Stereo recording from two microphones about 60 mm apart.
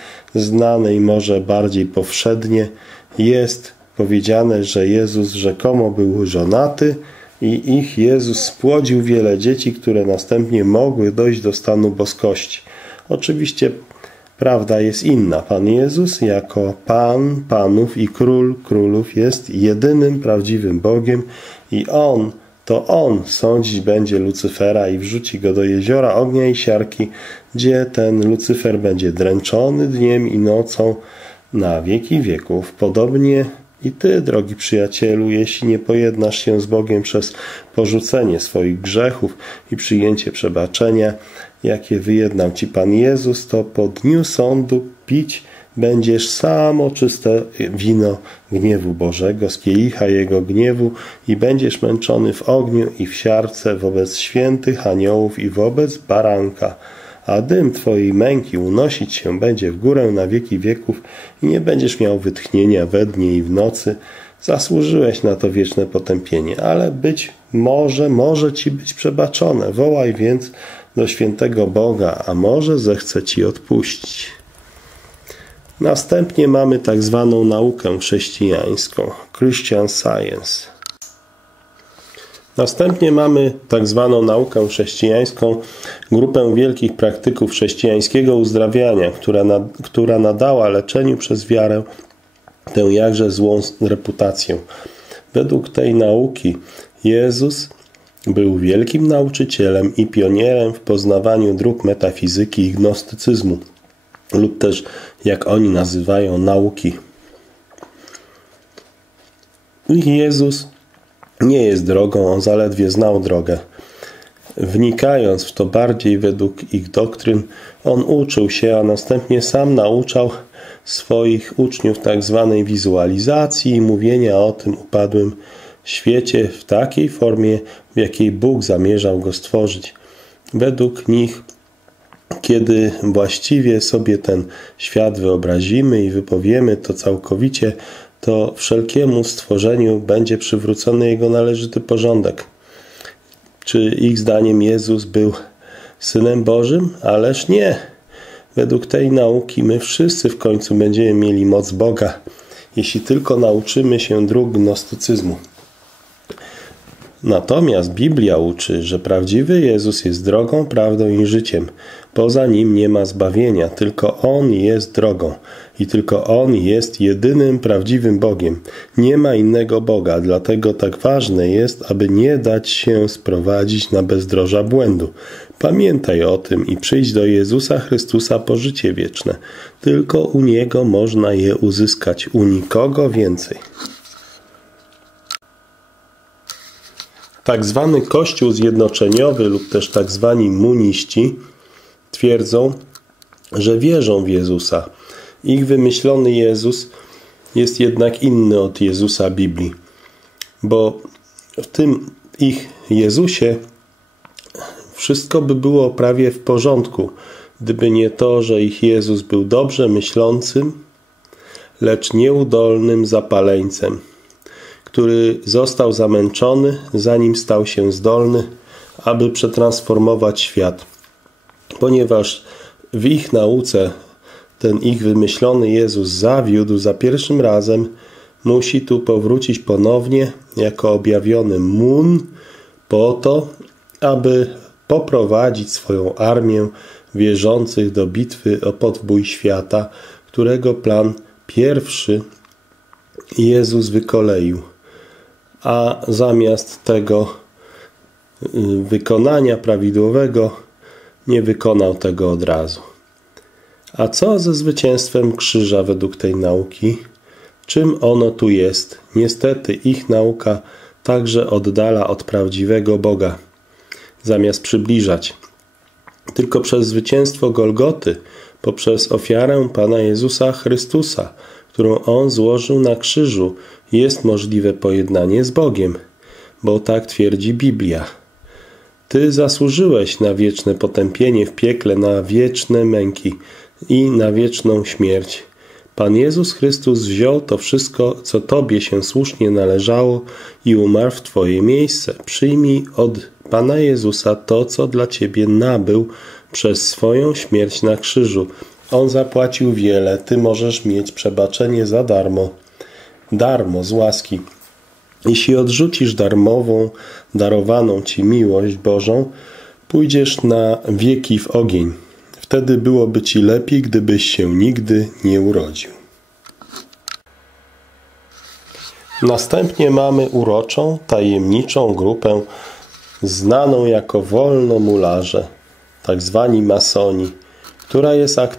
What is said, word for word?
znanej może bardziej powszednie, jest powiedziane, że Jezus rzekomo był żonaty i ich Jezus spłodził wiele dzieci, które następnie mogły dojść do stanu boskości. Oczywiście prawda jest inna. Pan Jezus jako Pan Panów i Król Królów jest jedynym prawdziwym Bogiem i On, to On sądzić będzie Lucyfera i wrzuci go do jeziora ognia i siarki, gdzie ten Lucyfer będzie dręczony dniem i nocą na wieki wieków. Podobnie i Ty, drogi przyjacielu, jeśli nie pojednasz się z Bogiem przez porzucenie swoich grzechów i przyjęcie przebaczenia, jakie wyjednał Ci Pan Jezus, to po dniu sądu pić będziesz samo czyste wino gniewu Bożego z kielicha Jego gniewu i będziesz męczony w ogniu i w siarce wobec świętych aniołów i wobec baranka. A dym Twojej męki unosić się będzie w górę na wieki wieków i nie będziesz miał wytchnienia we dnie i w nocy. Zasłużyłeś na to wieczne potępienie, ale być może, może Ci być przebaczone. Wołaj więc do świętego Boga, a może zechce Ci odpuścić. Następnie mamy tak zwaną naukę chrześcijańską, Christian Science. Następnie mamy tak zwaną naukę chrześcijańską, grupę wielkich praktyków chrześcijańskiego uzdrawiania, która, nad, która nadała leczeniu przez wiarę tę jakże złą reputację. Według tej nauki Jezus był wielkim nauczycielem i pionierem w poznawaniu dróg metafizyki i gnostycyzmu, lub też, jak oni nazywają, nauki. Jezus nie jest drogą, on zaledwie znał drogę. Wnikając w to bardziej według ich doktryn, on uczył się, a następnie sam nauczał swoich uczniów tak zwanej wizualizacji i mówienia o tym upadłym świecie w takiej formie, w jakiej Bóg zamierzał go stworzyć. Według nich, kiedy właściwie sobie ten świat wyobrazimy i wypowiemy to całkowicie, to wszelkiemu stworzeniu będzie przywrócony jego należyty porządek. Czy ich zdaniem Jezus był Synem Bożym? Ależ nie. Według tej nauki my wszyscy w końcu będziemy mieli moc Boga, jeśli tylko nauczymy się dróg gnostycyzmu. Natomiast Biblia uczy, że prawdziwy Jezus jest drogą, prawdą i życiem. Poza Nim nie ma zbawienia, tylko On jest drogą i tylko On jest jedynym prawdziwym Bogiem. Nie ma innego Boga, dlatego tak ważne jest, aby nie dać się sprowadzić na bezdroża błędu. Pamiętaj o tym i przyjdź do Jezusa Chrystusa po życie wieczne. Tylko u Niego można je uzyskać, u nikogo więcej. Tak zwany Kościół zjednoczeniowy lub też tak zwani muniści twierdzą, że wierzą w Jezusa. Ich wymyślony Jezus jest jednak inny od Jezusa Biblii, bo w tym ich Jezusie wszystko by było prawie w porządku, gdyby nie to, że ich Jezus był dobrze myślącym, lecz nieudolnym zapaleńcem, który został zamęczony, zanim stał się zdolny, aby przetransformować świat. Ponieważ w ich nauce ten ich wymyślony Jezus zawiódł za pierwszym razem, musi tu powrócić ponownie jako objawiony mun po to, aby poprowadzić swoją armię wierzących do bitwy o podbój świata, którego plan pierwszy Jezus wykoleił. A zamiast tego wykonania prawidłowego nie wykonał tego od razu. A co ze zwycięstwem krzyża według tej nauki? Czym ono tu jest? Niestety ich nauka także oddala od prawdziwego Boga, zamiast przybliżać. Tylko przez zwycięstwo Golgoty, poprzez ofiarę Pana Jezusa Chrystusa, którą On złożył na krzyżu, jest możliwe pojednanie z Bogiem, bo tak twierdzi Biblia. Ty zasłużyłeś na wieczne potępienie w piekle, na wieczne męki i na wieczną śmierć. Pan Jezus Chrystus wziął to wszystko, co Tobie się słusznie należało i umarł w Twoje miejsce. Przyjmij od Pana Jezusa to, co dla Ciebie nabył przez swoją śmierć na krzyżu. On zapłacił wiele, Ty możesz mieć przebaczenie za darmo. Darmo, z łaski. Jeśli odrzucisz darmową, darowaną Ci miłość Bożą, pójdziesz na wieki w ogień. Wtedy byłoby Ci lepiej, gdybyś się nigdy nie urodził. Następnie mamy uroczą, tajemniczą grupę znaną jako wolnomularze, tak zwani masoni, która jest aktywna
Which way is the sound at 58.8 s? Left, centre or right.
Centre.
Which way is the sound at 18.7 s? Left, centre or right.
Right.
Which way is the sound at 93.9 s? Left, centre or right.
Centre.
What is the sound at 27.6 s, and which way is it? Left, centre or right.
Speech, centre.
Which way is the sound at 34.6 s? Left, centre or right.
Centre.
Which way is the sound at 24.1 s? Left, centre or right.
Centre.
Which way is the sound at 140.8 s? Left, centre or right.
Centre.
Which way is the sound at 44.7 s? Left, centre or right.
Right.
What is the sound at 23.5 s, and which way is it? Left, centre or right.
Speech, left.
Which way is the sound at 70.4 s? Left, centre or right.
Right.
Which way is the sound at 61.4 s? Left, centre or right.
Centre.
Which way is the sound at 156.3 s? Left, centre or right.
Centre.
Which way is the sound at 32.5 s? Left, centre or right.
Centre.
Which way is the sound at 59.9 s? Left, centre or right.
Centre.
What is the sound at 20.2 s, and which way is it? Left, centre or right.
Speech, left.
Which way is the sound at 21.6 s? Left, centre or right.
Centre.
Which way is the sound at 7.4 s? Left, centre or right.
Left.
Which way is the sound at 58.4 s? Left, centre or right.
Centre.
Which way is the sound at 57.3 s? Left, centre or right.
Centre.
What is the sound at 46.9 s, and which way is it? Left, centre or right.
Speech, left.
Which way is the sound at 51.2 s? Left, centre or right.
Centre.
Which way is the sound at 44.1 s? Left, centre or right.
Centre.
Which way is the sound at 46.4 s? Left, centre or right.
Left.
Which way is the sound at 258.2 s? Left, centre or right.
Centre.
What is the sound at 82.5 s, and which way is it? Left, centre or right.
Speech, centre.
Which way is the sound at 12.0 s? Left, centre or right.
Centre.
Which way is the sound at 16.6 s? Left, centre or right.
Centre.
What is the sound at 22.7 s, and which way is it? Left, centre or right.
Speech, centre.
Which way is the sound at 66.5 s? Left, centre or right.
Centre.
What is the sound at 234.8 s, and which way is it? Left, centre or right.
Speech, centre.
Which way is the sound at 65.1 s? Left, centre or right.
Centre.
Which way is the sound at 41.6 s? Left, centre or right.
Right.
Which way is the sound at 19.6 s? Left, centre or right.
Centre.